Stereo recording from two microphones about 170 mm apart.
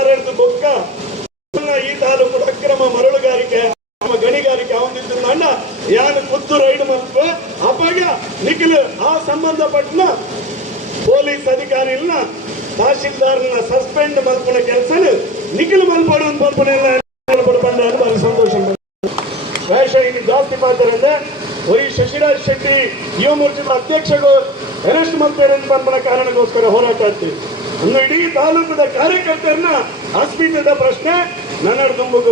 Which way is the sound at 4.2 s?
45° right (ahead or behind).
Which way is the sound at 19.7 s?
35° right (ahead or behind).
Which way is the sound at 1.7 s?
45° right (ahead or behind).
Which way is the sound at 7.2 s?
45° right (ahead or behind).